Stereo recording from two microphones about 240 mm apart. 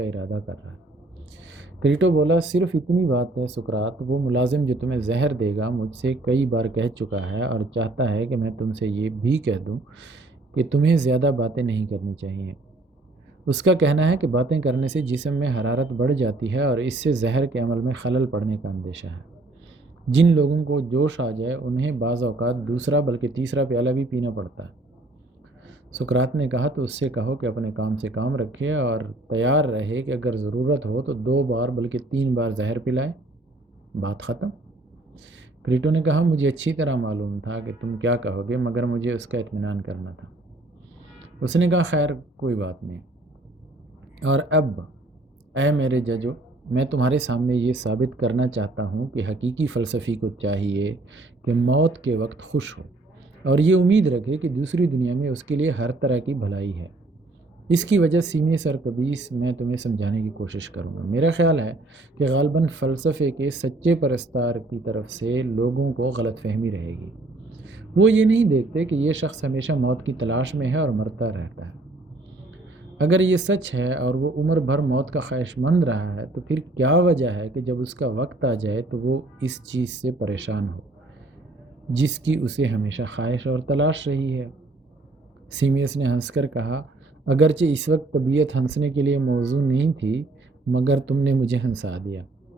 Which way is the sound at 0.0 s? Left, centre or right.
Right.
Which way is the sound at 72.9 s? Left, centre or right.
Right.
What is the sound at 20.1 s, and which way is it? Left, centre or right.
Speech, right.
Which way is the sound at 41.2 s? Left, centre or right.
Right.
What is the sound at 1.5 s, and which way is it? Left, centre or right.
Speech, right.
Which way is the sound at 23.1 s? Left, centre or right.
Right.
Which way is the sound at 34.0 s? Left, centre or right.
Right.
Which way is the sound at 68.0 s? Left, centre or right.
Right.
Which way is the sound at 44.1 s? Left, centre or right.
Right.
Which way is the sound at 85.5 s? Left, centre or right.
Right.